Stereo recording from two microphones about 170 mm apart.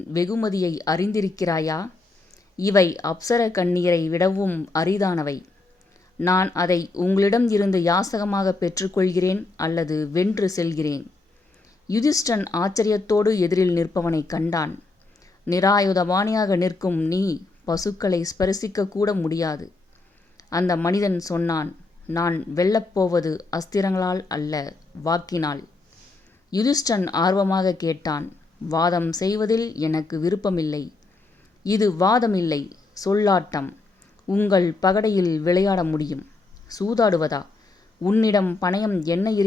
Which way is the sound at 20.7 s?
20° left (ahead or behind).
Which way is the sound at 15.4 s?
20° left (ahead or behind).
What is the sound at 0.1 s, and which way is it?
Speech, 20° left (ahead or behind).